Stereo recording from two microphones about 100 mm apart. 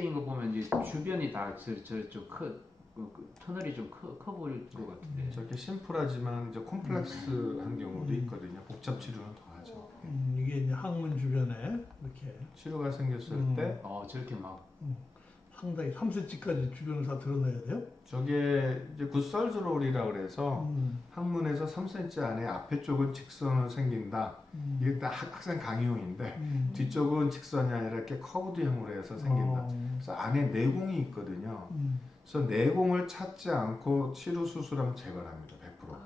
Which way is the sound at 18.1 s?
5° right (ahead or behind).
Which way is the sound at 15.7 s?
15° left (ahead or behind).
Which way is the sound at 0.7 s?
15° right (ahead or behind).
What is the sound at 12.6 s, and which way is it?
Speech, 5° right (ahead or behind).